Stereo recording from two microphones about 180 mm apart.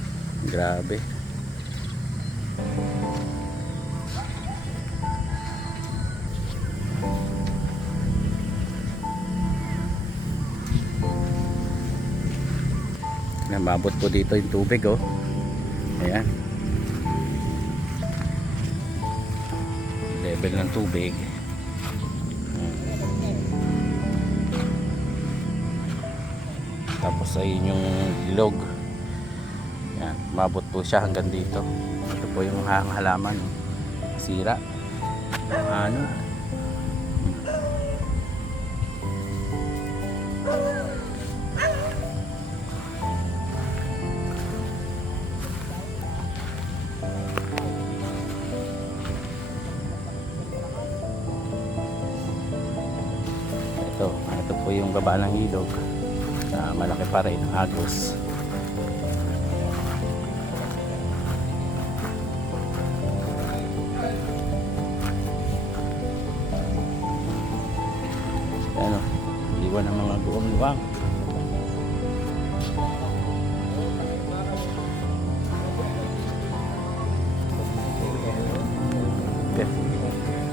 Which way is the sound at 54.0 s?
10° left (ahead or behind).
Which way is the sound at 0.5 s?
20° left (ahead or behind).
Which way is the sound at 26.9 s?
Centre (ahead or behind).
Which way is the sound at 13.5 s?
20° left (ahead or behind).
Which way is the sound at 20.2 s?
Centre (ahead or behind).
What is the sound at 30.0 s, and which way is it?
Speech, centre (ahead or behind).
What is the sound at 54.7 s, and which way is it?
Speech, 10° left (ahead or behind).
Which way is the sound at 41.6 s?
65° right (ahead or behind).